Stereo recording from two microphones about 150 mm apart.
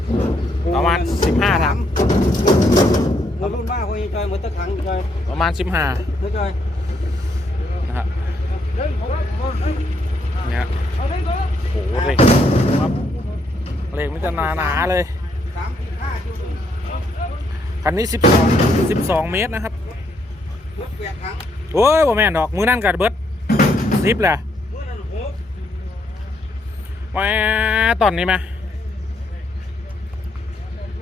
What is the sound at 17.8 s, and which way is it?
A man's voice, 20° right (ahead or behind).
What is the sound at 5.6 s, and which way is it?
Speech, 20° right (ahead or behind).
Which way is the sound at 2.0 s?
55° left (ahead or behind).